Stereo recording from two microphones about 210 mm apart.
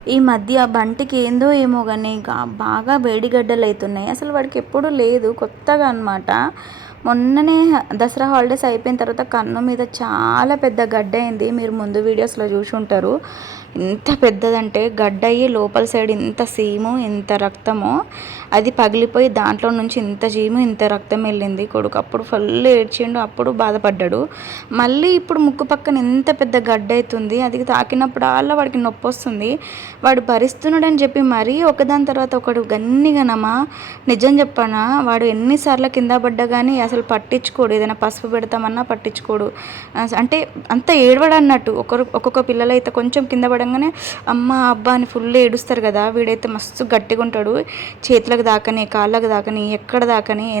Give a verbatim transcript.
ఈ మధ్య బంటికి ఏందో ఏమో కానీ బాగా వేడిగడ్డలు అవుతున్నాయి. అసలు వాడికి ఎప్పుడూ లేదు, కొత్తగా అనమాట. మొన్ననే దసరా హాలిడేస్ అయిపోయిన తర్వాత కన్ను మీద చాలా పెద్ద గడ్డ అయింది. మీరు ముందు వీడియోస్లో చూసి ఉంటారు. ఎంత పెద్దదంటే గడ్డ అయ్యి లోపల సైడ్ ఇంత సీము ఇంత రక్తము, అది పగిలిపోయి దాంట్లో నుంచి ఇంత చీము ఇంత రక్తం వెళ్ళింది. కొడుకు అప్పుడు ఫుల్ ఏడ్చిండు, అప్పుడు బాధపడ్డాడు. మళ్ళీ ఇప్పుడు ముక్కు పక్కన ఎంత పెద్ద గడ్డ అవుతుంది. అది తాకినప్పుడు అలా వాడికి నొప్పి వస్తుంది. వాడు భరిస్తున్నాడని చెప్పి మరీ ఒకదాని తర్వాత ఒకడు గన్నిగనమా. నిజం చెప్పనా, వాడు ఎన్నిసార్లు కింద పడ్డా కానీ అసలు పట్టించుకోడు. ఏదైనా పసుపు పెడతామన్నా పట్టించుకోడు. అంటే అంత ఏడవడు అన్నట్టు. ఒకరు ఒక్కొక్క పిల్లలు అయితే కొంచెం కింద పడంగానే అమ్మ అబ్బా అని ఫుల్ ఏడుస్తారు కదా, వీడైతే మస్తు గట్టిగా ఉంటాడు. చేతులకు దాకని కాళ్ళకు దాకని ఎక్కడ దాకని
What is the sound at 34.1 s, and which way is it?
A woman's voice, 15° right (ahead or behind).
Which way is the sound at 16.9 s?
10° right (ahead or behind).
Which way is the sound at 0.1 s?
20° right (ahead or behind).